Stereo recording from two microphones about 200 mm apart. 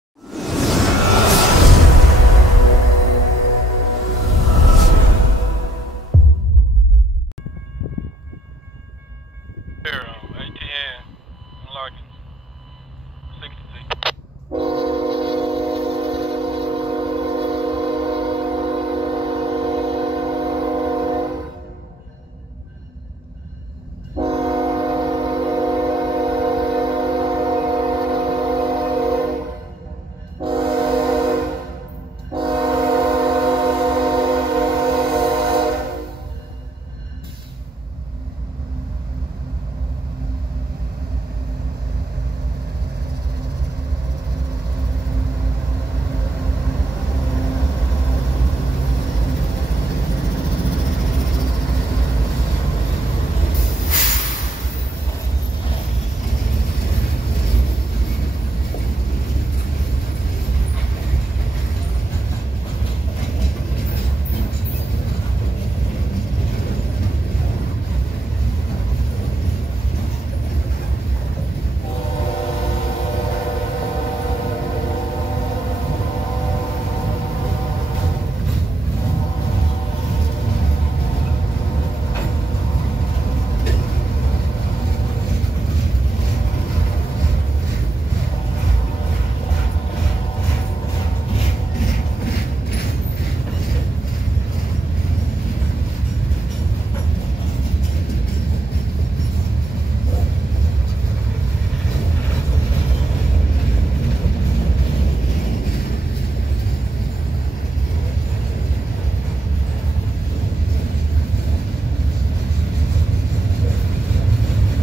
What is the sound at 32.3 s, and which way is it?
Train, 25° right (ahead or behind).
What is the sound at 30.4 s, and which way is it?
Train, 25° right (ahead or behind).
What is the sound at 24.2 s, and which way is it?
Train, 30° right (ahead or behind).